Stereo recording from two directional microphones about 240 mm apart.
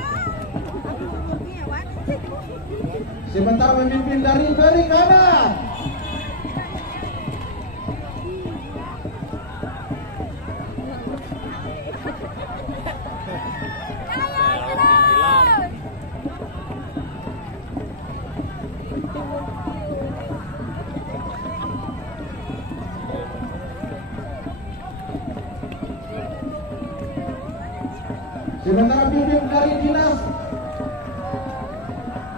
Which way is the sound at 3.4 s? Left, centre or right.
Left.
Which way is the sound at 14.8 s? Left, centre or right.
Left.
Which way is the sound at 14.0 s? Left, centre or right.
Left.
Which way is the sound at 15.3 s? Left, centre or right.
Left.